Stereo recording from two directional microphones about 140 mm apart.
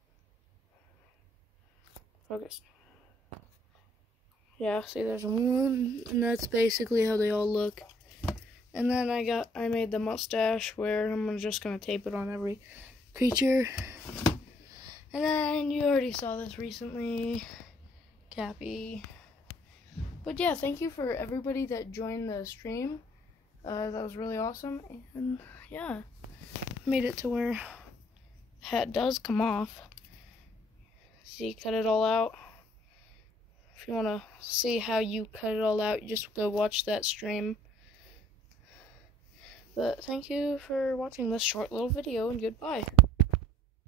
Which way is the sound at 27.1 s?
15° right (ahead or behind).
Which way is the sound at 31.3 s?
5° right (ahead or behind).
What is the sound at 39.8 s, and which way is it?
Speech, 5° right (ahead or behind).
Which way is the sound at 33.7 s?
Centre (ahead or behind).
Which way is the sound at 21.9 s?
25° left (ahead or behind).